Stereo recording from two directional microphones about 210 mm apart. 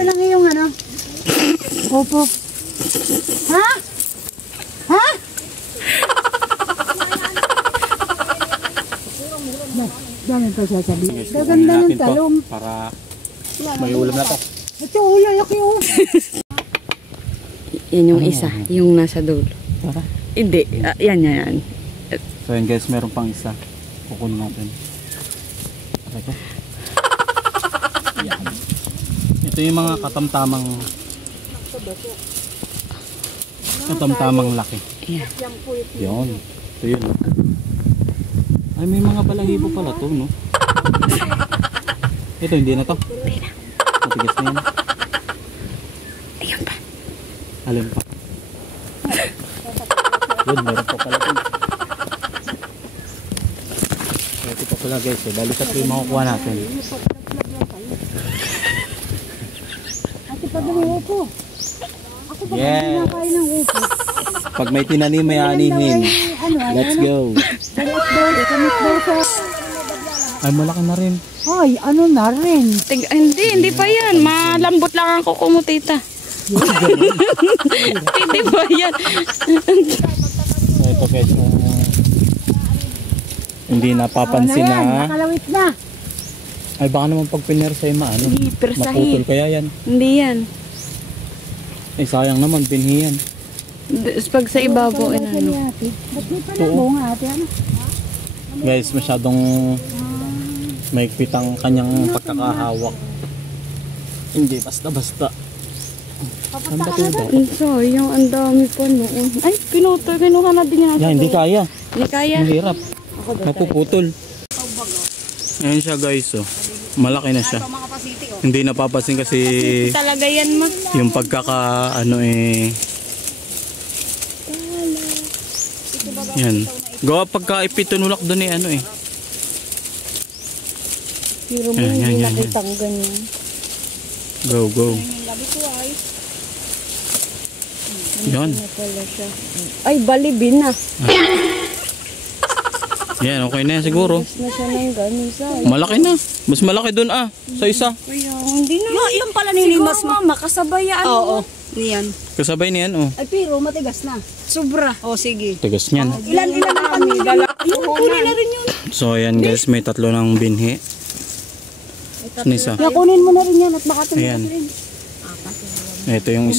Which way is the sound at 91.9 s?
15° right (ahead or behind).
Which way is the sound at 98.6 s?
35° right (ahead or behind).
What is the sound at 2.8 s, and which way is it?
Coin, 5° left (ahead or behind).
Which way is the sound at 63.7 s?
Centre (ahead or behind).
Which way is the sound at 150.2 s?
5° right (ahead or behind).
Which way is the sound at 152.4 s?
5° left (ahead or behind).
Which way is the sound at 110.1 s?
20° left (ahead or behind).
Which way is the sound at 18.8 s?
Centre (ahead or behind).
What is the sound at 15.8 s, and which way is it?
Speech, centre (ahead or behind).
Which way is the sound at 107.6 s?
15° left (ahead or behind).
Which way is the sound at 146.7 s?
5° right (ahead or behind).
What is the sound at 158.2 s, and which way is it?
Speech, 25° left (ahead or behind).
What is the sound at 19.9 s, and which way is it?
Speech, 10° right (ahead or behind).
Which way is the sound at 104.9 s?
20° right (ahead or behind).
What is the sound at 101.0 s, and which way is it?
Speech, 35° right (ahead or behind).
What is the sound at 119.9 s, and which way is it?
Speech, 30° right (ahead or behind).